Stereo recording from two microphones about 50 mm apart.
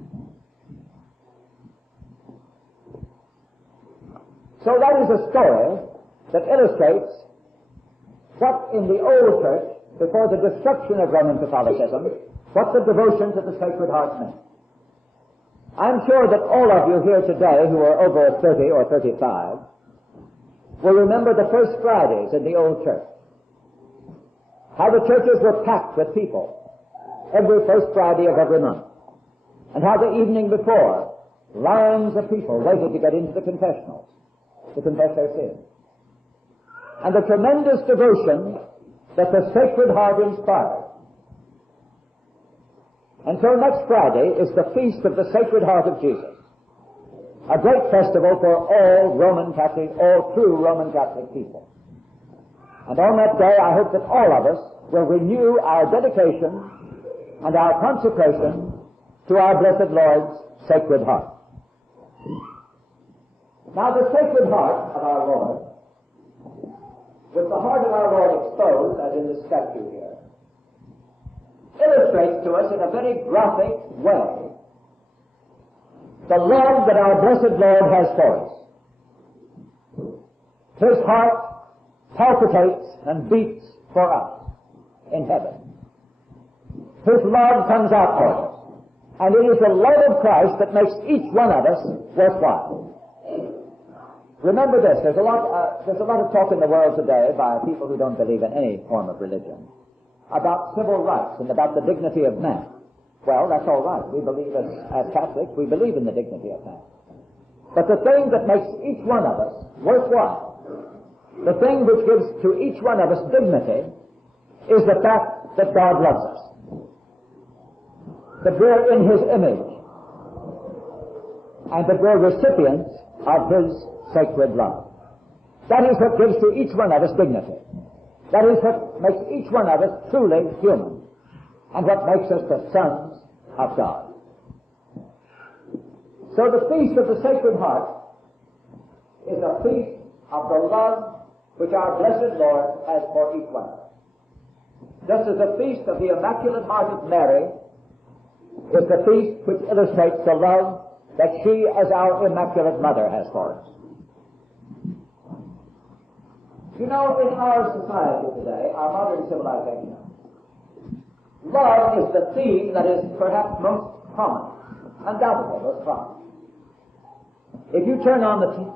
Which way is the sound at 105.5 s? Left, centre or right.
Centre.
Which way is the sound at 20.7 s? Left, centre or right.
Centre.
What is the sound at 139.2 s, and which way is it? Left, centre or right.
A man's voice, centre.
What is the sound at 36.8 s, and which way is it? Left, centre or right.
A man's voice, centre.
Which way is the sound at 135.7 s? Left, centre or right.
Centre.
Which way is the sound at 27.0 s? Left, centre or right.
Centre.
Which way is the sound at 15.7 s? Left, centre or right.
Centre.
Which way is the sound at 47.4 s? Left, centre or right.
Centre.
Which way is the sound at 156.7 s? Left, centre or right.
Centre.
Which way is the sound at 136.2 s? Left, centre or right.
Centre.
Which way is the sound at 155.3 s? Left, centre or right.
Centre.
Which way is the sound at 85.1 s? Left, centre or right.
Centre.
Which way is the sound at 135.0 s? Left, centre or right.
Right.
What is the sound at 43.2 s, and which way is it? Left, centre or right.
A man's voice, centre.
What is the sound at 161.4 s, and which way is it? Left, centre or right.
A man's voice, centre.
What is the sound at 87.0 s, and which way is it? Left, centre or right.
A man's voice, centre.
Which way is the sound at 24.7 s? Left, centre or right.
Centre.